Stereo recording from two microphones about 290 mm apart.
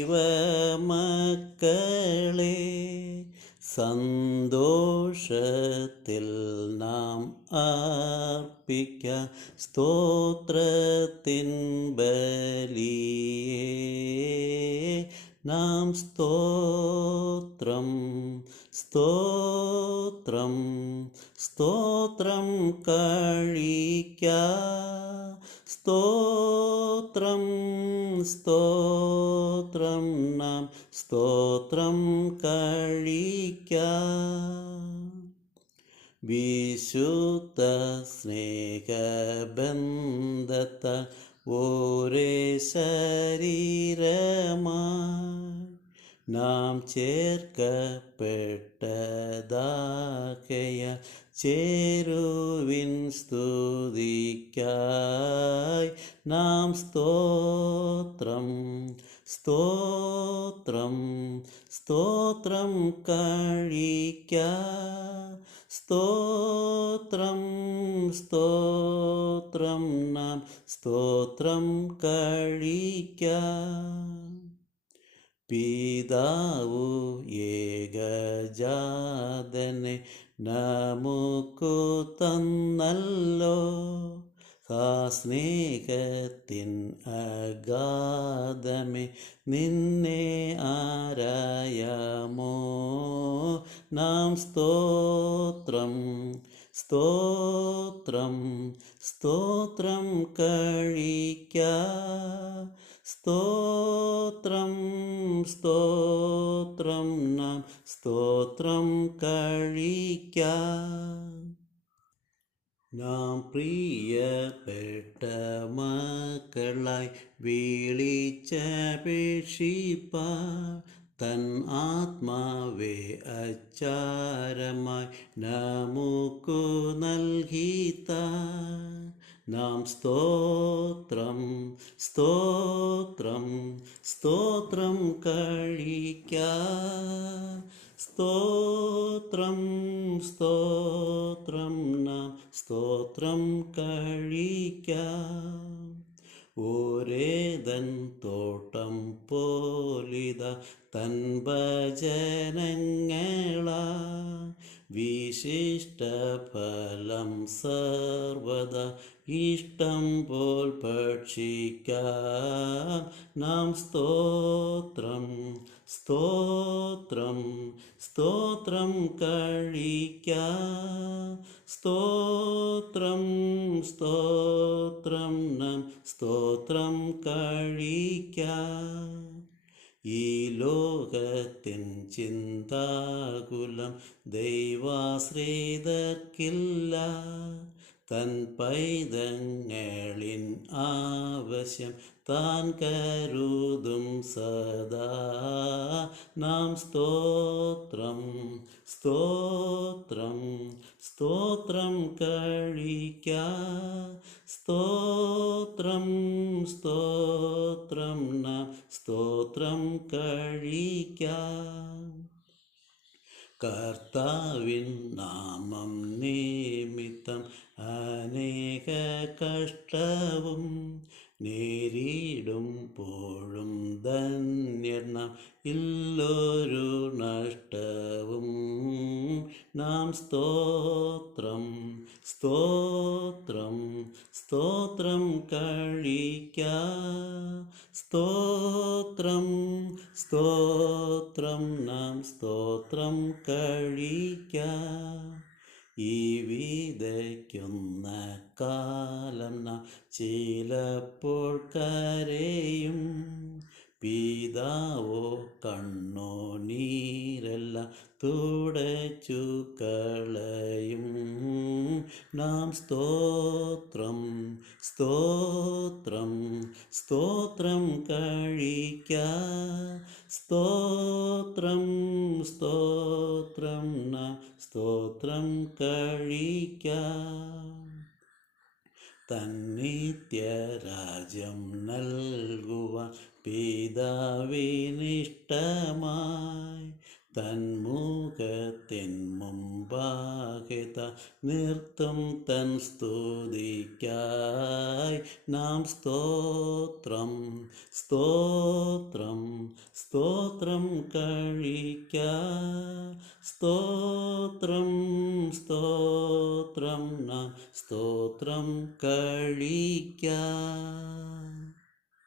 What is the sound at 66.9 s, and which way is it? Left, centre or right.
Mantra, centre.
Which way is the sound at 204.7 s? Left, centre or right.
Left.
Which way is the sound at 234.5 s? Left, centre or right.
Left.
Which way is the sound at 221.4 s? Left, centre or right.
Left.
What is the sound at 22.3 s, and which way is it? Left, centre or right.
Mantra, centre.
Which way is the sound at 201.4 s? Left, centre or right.
Left.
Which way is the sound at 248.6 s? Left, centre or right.
Centre.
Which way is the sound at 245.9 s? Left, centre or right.
Centre.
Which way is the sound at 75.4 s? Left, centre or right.
Centre.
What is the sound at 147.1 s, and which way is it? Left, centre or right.
Mantra, left.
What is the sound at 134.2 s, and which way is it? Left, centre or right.
Mantra, left.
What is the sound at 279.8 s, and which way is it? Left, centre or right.
Mantra, left.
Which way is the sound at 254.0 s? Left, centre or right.
Centre.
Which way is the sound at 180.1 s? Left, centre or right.
Left.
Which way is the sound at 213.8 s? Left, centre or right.
Left.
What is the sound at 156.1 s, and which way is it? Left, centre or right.
Mantra, left.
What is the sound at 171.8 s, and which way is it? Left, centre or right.
Mantra, left.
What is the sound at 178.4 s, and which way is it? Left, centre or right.
Mantra, left.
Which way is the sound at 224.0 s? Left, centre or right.
Left.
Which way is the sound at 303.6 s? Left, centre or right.
Left.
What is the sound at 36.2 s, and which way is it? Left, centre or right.
Mantra, centre.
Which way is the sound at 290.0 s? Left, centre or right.
Centre.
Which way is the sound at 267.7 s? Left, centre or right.
Centre.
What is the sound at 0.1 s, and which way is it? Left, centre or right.
Mantra, centre.